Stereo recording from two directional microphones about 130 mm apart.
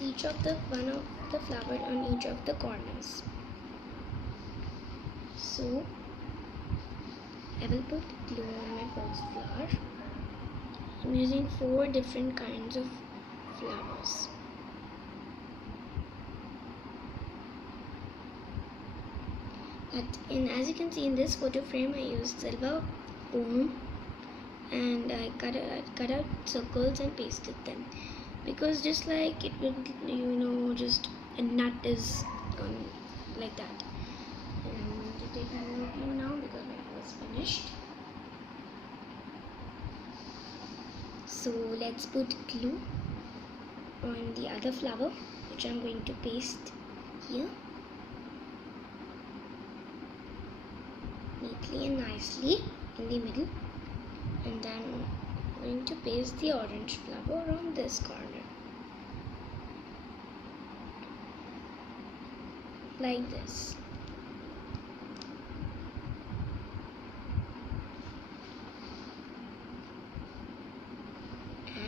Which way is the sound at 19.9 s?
10° right (ahead or behind).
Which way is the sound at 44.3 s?
20° right (ahead or behind).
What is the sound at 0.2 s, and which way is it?
Speech, 25° right (ahead or behind).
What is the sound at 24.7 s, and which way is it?
A woman's voice, 10° right (ahead or behind).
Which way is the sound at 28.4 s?
10° right (ahead or behind).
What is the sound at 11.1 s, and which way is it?
Speech, 10° right (ahead or behind).